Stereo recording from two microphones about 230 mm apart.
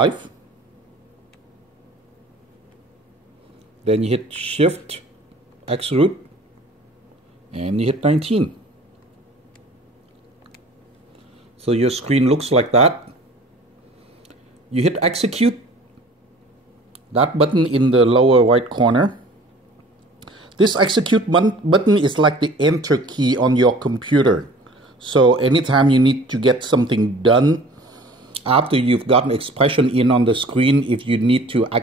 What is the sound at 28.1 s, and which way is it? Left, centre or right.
Speech, right.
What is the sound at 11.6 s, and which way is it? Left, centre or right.
Speech, right.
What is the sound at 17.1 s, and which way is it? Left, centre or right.
Speech, right.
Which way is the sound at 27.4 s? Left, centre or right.
Centre.